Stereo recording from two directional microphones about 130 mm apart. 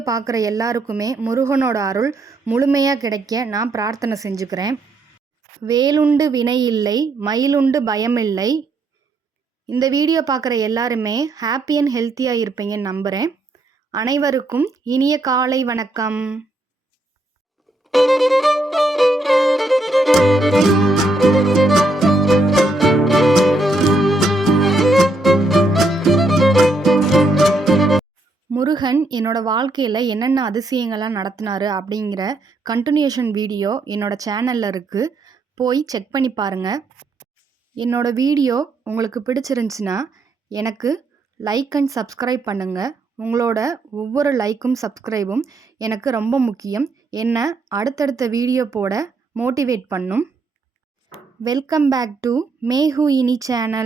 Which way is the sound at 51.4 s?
30° right (ahead or behind).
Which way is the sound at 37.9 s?
25° right (ahead or behind).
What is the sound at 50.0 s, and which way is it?
Speech, 15° right (ahead or behind).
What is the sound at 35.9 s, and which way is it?
A woman's voice, 30° right (ahead or behind).